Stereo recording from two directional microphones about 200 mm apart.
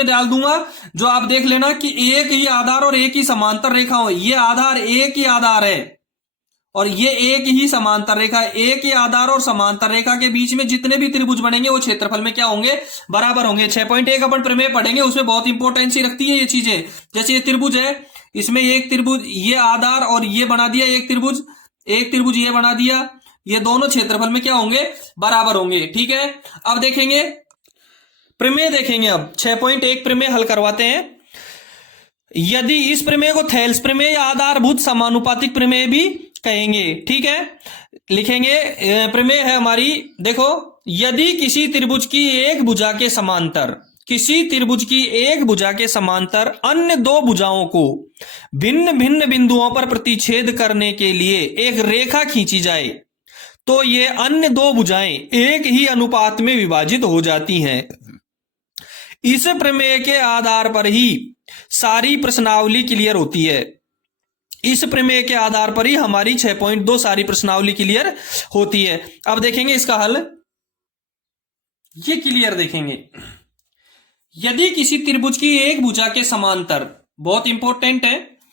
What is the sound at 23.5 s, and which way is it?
Speech, 30° left (ahead or behind).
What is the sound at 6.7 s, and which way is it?
A man's voice, 30° left (ahead or behind).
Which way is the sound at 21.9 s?
30° left (ahead or behind).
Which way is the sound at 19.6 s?
30° left (ahead or behind).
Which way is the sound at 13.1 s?
40° left (ahead or behind).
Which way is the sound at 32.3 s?
35° left (ahead or behind).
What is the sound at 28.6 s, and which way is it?
Speech, 25° left (ahead or behind).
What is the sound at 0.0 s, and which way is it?
A man's voice, 25° left (ahead or behind).